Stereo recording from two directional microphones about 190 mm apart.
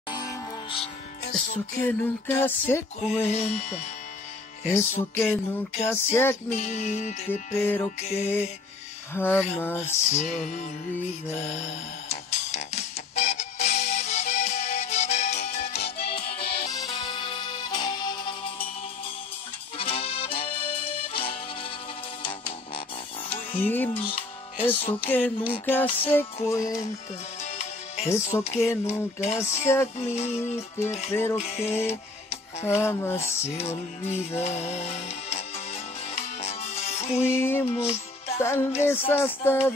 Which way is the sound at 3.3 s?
35° left (ahead or behind).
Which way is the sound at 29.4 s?
15° left (ahead or behind).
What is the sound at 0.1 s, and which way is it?
Music, 20° left (ahead or behind).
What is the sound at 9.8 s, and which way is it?
Music, 40° left (ahead or behind).